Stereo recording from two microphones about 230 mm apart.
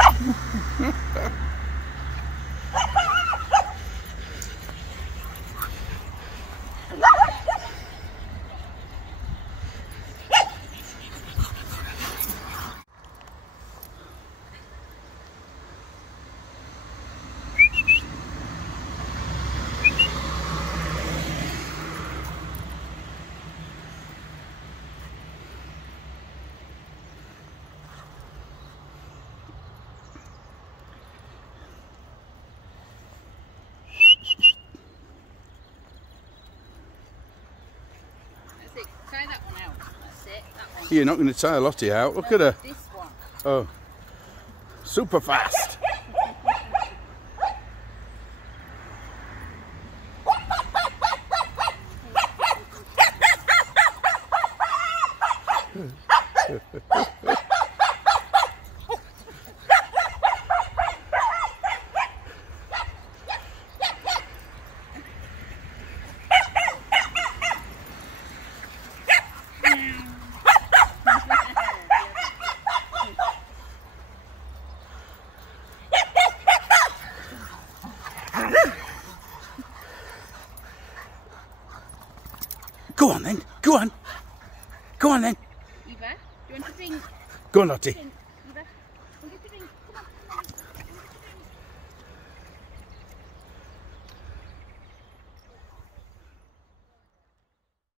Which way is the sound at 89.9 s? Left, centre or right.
Centre.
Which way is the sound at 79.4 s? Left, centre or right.
Centre.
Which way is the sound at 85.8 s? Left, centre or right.
Right.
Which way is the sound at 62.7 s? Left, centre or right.
Centre.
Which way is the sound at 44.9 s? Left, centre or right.
Centre.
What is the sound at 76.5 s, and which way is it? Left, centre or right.
Dog, centre.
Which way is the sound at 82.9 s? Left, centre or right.
Centre.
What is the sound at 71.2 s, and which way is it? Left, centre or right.
Dog, centre.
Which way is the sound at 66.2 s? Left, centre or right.
Centre.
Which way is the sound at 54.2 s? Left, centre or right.
Centre.